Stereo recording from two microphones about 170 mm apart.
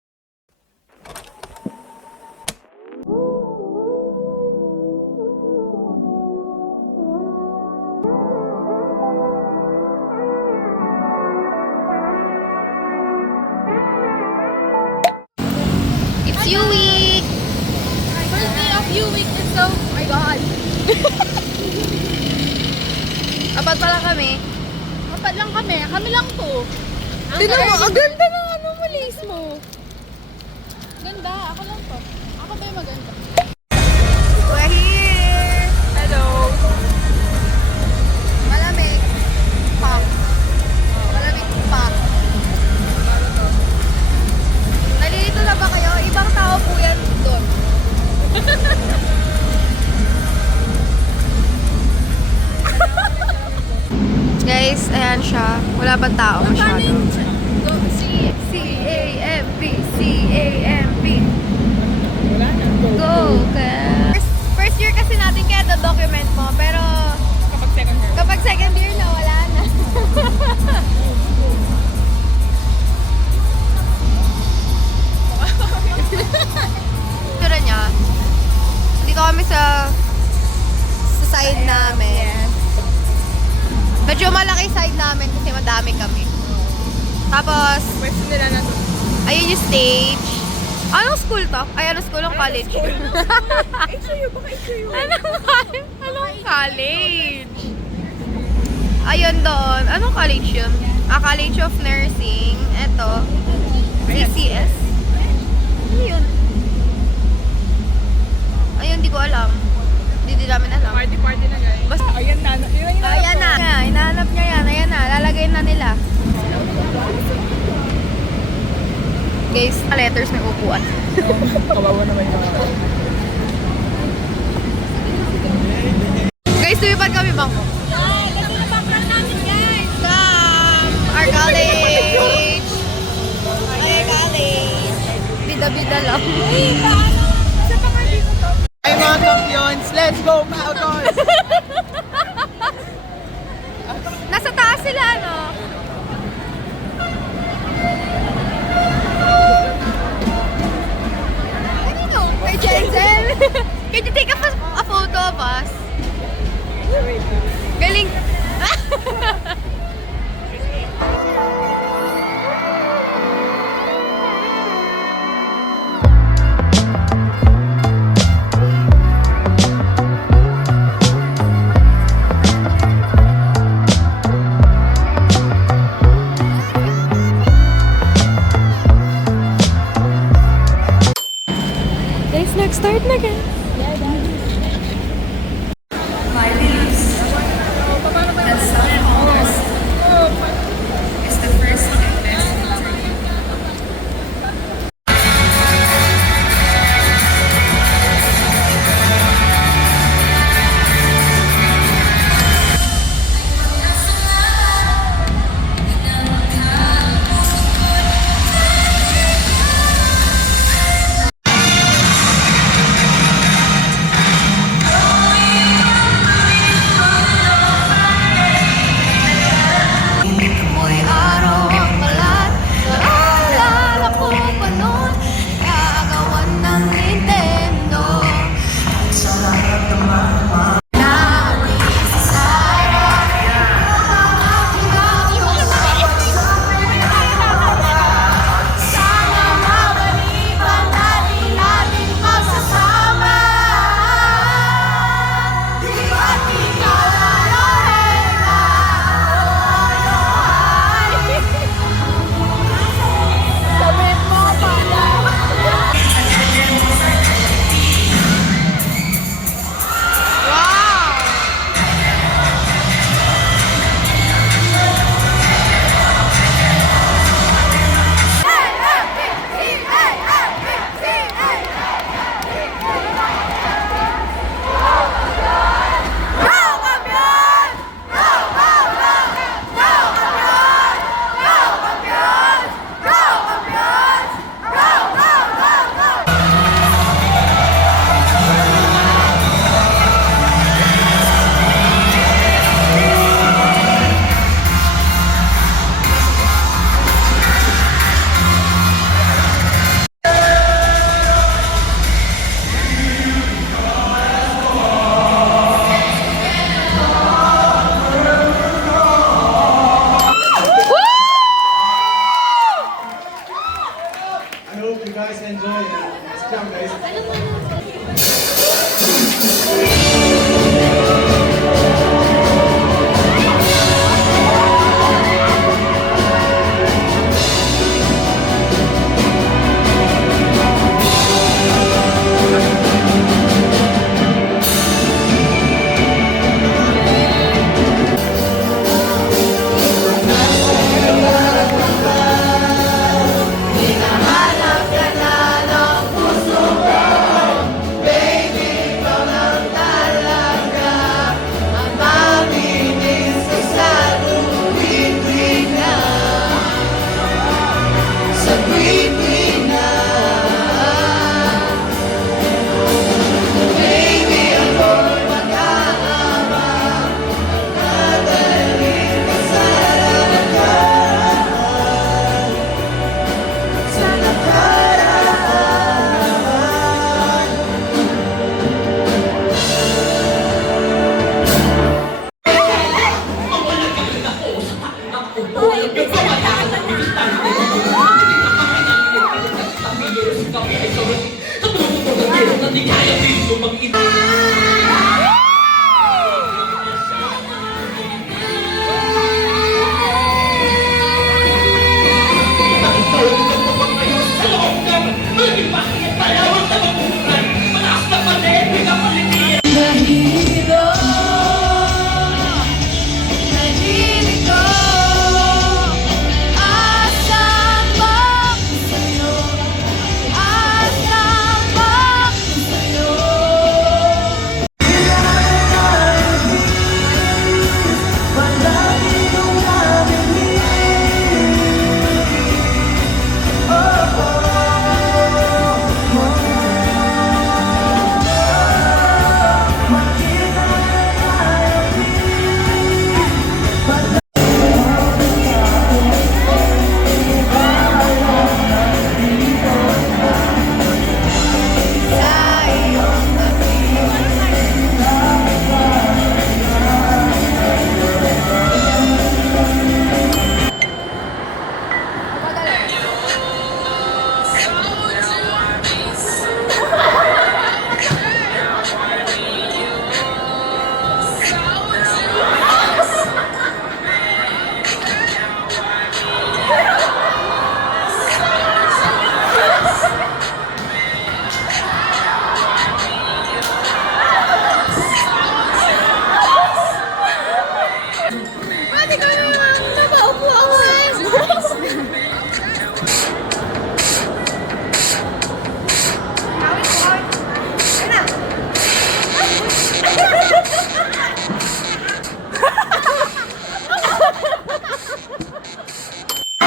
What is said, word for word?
It's U-Week! First day of U-Week and so, oh my God! Apat pa lang kami. Apat lang kami. Kami lang to. Tignan mo, ang ganda ng ano mo, lace mo. Ganda, ako lang to. Ako ba yung maganda? We're here! Hello! Malamig. Pa. Malamig pa. Nalilito na ba kayo? Ibang tao po yan doon. Guys, ayan siya. Wala bang tao masyado? C A M P C A M P Go! First, first year kasi natin kaya do-document mo. Pero kapag second year, kapag second year na, wala na. Tura niya. Dito kami sa sa side namin. Medyo malaki side namin kasi madami kami. Tapos, pwesto nila na to. Ayun yung stage. Anong school to? Ay, anong school? Anong college? H U U, baka H U U. Anong college? Ayun doon. Anong college yun? Ah, College of Nursing. Ito. C C S. Ano yun? Ayun, di ko alam. Hindi namin alam. Party-party na guys. Basta, ayan na. Ayan na. Hinahanap niya yan. Ayan na. Lalagay na nila. Guys, letters may upuan. Kawawa naman yung guys, tumipad kami bangko. Guys, ito na background namin guys. Come! Our college! Our college! Bida-bida lang. Hey, paano? Sa pangalit ko to? Ay mga champions, let's go Falcons! Nasa taas sila, no? Ano yun? Kay Jensen? Can you take a, a photo of us? Galing! Nag-start na guys. Yeah, my leaves. That self-interest is the first and best thing for you.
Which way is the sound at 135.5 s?
15° right (ahead or behind).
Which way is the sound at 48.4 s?
35° left (ahead or behind).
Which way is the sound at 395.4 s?
45° right (ahead or behind).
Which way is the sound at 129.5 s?
50° left (ahead or behind).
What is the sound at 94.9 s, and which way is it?
Speech, 10° left (ahead or behind).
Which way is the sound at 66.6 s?
10° left (ahead or behind).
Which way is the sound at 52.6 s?
15° right (ahead or behind).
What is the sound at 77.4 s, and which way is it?
Music, 5° left (ahead or behind).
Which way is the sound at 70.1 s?
15° left (ahead or behind).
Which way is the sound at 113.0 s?
30° left (ahead or behind).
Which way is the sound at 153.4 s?
Centre (ahead or behind).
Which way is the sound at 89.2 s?
5° left (ahead or behind).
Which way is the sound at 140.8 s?
Centre (ahead or behind).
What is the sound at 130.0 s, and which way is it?
Child singing, 30° left (ahead or behind).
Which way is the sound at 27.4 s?
15° left (ahead or behind).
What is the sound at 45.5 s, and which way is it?
Vehicle, 20° right (ahead or behind).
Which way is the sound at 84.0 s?
Centre (ahead or behind).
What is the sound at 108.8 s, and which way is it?
Speech, 5° left (ahead or behind).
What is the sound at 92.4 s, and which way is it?
Speech, 10° left (ahead or behind).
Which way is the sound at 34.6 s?
15° left (ahead or behind).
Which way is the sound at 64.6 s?
5° left (ahead or behind).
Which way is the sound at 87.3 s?
5° right (ahead or behind).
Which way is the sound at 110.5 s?
Centre (ahead or behind).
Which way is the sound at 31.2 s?
30° right (ahead or behind).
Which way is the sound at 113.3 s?
15° left (ahead or behind).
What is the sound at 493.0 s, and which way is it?
Music, 55° right (ahead or behind).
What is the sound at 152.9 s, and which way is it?
Hubbub, 20° left (ahead or behind).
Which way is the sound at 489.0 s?
20° right (ahead or behind).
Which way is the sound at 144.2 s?
5° right (ahead or behind).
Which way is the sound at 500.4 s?
55° right (ahead or behind).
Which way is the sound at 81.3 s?
45° right (ahead or behind).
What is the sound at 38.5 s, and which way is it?
Music, 20° left (ahead or behind).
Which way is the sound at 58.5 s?
5° left (ahead or behind).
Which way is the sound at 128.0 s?
35° left (ahead or behind).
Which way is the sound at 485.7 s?
35° right (ahead or behind).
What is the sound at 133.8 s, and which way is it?
Music, 40° left (ahead or behind).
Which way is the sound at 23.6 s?
15° left (ahead or behind).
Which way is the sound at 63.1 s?
Centre (ahead or behind).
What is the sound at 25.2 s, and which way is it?
Speech, 25° right (ahead or behind).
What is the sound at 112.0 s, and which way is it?
Speech, 15° right (ahead or behind).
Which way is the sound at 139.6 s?
5° left (ahead or behind).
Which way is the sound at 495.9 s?
55° right (ahead or behind).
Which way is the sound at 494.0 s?
55° right (ahead or behind).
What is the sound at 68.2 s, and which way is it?
Speech, 5° left (ahead or behind).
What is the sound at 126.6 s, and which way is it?
Music, centre (ahead or behind).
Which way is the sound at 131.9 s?
Centre (ahead or behind).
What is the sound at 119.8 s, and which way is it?
Speech, centre (ahead or behind).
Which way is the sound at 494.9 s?
55° right (ahead or behind).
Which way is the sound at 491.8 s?
20° right (ahead or behind).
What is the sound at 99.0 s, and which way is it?
Speech, centre (ahead or behind).